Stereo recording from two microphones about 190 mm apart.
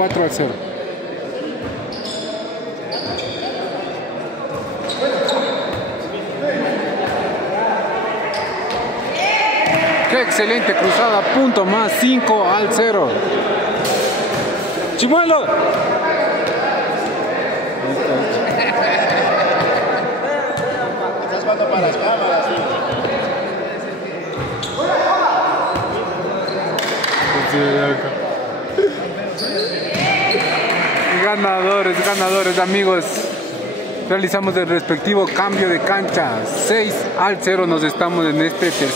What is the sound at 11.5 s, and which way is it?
Speech, 20° left (ahead or behind).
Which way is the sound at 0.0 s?
45° left (ahead or behind).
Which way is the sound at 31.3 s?
10° left (ahead or behind).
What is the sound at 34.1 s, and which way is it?
Speech, 15° left (ahead or behind).